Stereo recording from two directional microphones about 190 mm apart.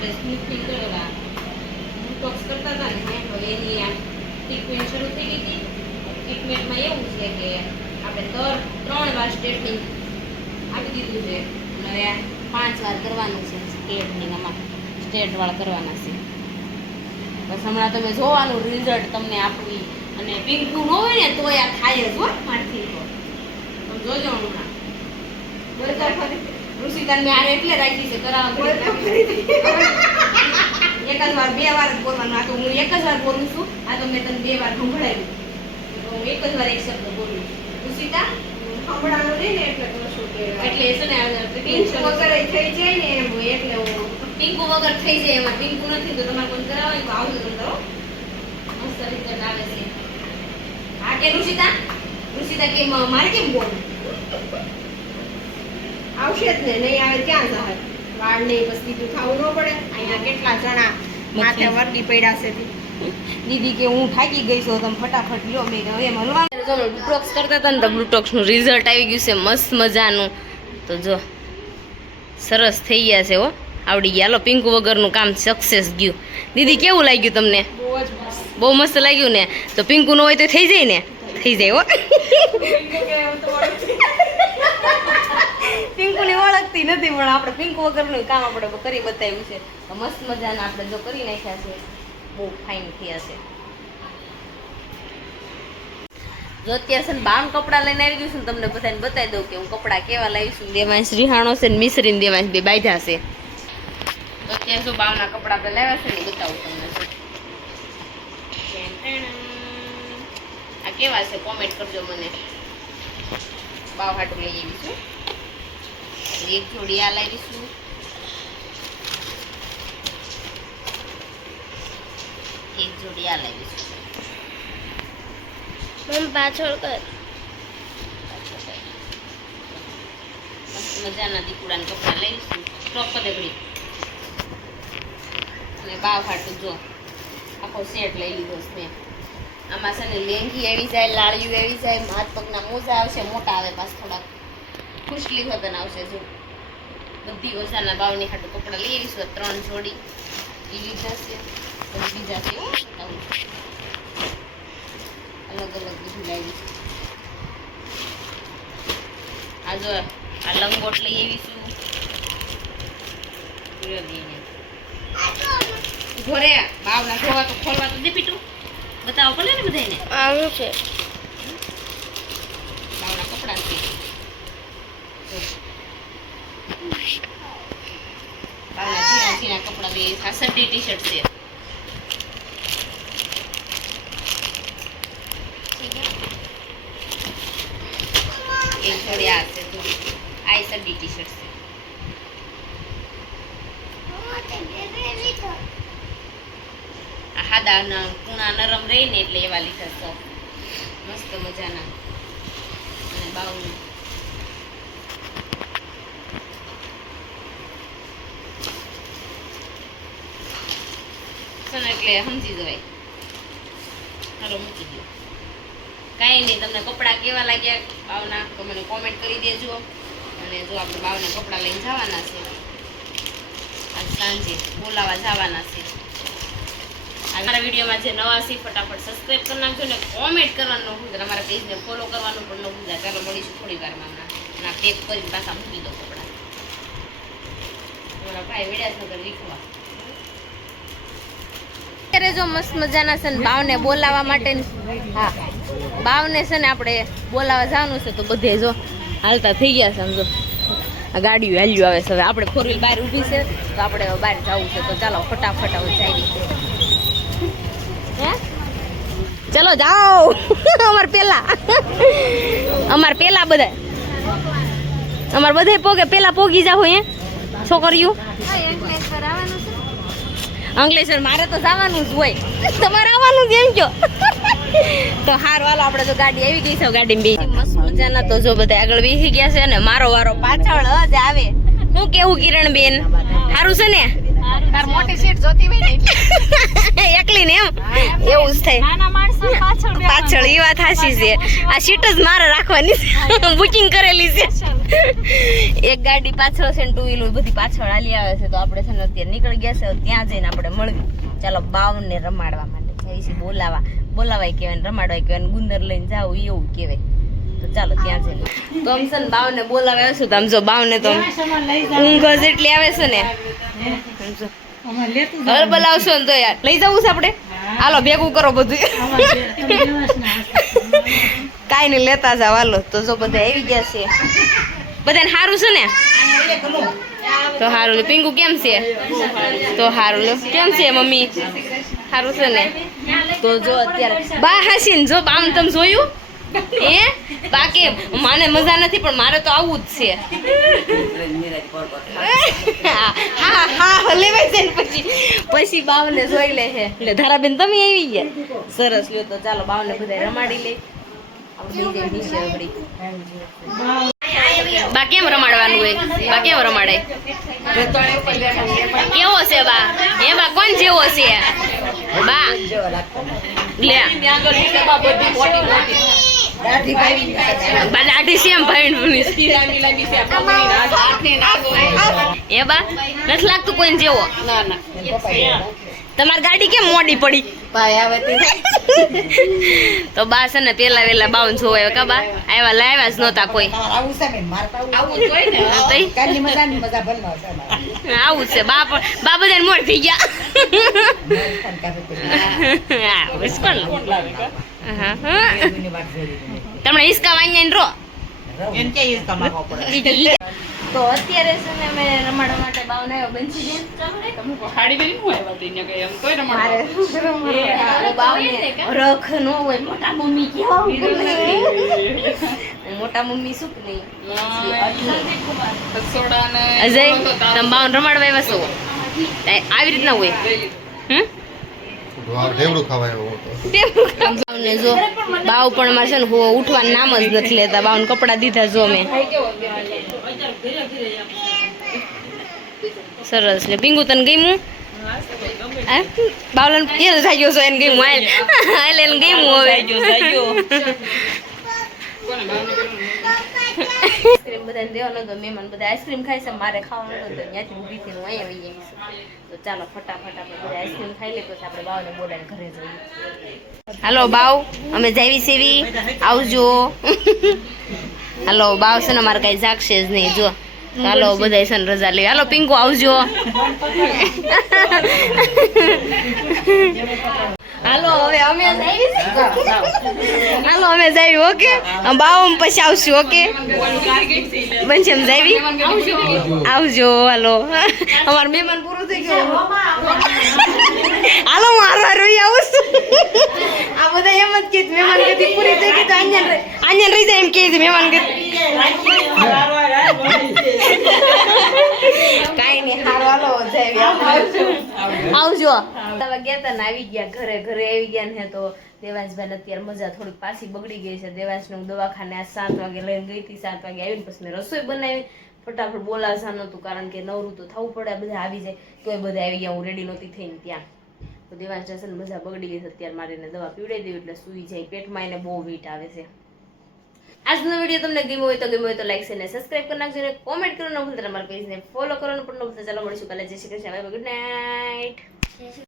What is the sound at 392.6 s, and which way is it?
A woman's voice, 5° right (ahead or behind).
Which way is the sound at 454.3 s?
5° left (ahead or behind).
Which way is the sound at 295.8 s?
55° left (ahead or behind).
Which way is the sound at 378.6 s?
5° right (ahead or behind).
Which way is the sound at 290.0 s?
Centre (ahead or behind).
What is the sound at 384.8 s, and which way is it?
A woman's voice, 50° left (ahead or behind).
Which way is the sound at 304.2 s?
10° left (ahead or behind).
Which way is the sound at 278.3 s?
15° right (ahead or behind).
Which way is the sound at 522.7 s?
Centre (ahead or behind).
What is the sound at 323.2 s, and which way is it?
A woman's voice, 5° right (ahead or behind).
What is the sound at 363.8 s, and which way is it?
Speech, centre (ahead or behind).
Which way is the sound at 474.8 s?
10° left (ahead or behind).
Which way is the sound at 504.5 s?
10° left (ahead or behind).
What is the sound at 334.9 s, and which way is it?
A woman's voice, 10° left (ahead or behind).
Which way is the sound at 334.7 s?
Centre (ahead or behind).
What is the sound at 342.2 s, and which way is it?
A woman's voice, centre (ahead or behind).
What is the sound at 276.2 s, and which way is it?
Speech, 10° left (ahead or behind).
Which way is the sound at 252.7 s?
30° left (ahead or behind).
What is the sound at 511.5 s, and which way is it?
A woman's voice, 10° left (ahead or behind).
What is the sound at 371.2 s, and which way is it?
Speech, 45° left (ahead or behind).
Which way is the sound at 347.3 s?
5° left (ahead or behind).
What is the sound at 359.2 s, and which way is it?
A woman's voice, 5° right (ahead or behind).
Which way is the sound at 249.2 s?
35° right (ahead or behind).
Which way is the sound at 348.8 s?
30° left (ahead or behind).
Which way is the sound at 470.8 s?
5° left (ahead or behind).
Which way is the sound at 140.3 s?
Centre (ahead or behind).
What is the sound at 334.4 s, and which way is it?
A woman's voice, 10° left (ahead or behind).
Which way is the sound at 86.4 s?
Centre (ahead or behind).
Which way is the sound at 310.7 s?
10° left (ahead or behind).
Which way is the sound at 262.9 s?
5° right (ahead or behind).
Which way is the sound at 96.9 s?
Centre (ahead or behind).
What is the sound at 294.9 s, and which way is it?
Speech, 15° right (ahead or behind).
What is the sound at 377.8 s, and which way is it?
A woman's voice, 25° left (ahead or behind).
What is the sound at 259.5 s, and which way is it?
Speech, 20° right (ahead or behind).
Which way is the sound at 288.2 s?
10° right (ahead or behind).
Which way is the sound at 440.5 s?
Centre (ahead or behind).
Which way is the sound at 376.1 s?
25° left (ahead or behind).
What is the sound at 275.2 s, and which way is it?
A woman's voice, 45° left (ahead or behind).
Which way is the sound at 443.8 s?
10° left (ahead or behind).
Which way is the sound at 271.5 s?
5° left (ahead or behind).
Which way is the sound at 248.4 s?
15° right (ahead or behind).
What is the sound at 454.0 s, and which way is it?
A woman's voice, centre (ahead or behind).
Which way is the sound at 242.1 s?
Centre (ahead or behind).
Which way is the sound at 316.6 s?
15° left (ahead or behind).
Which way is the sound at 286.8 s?
10° right (ahead or behind).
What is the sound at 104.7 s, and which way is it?
Speech, 10° left (ahead or behind).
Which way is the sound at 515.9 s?
5° left (ahead or behind).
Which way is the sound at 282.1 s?
10° right (ahead or behind).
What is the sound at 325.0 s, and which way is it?
Speech, 5° left (ahead or behind).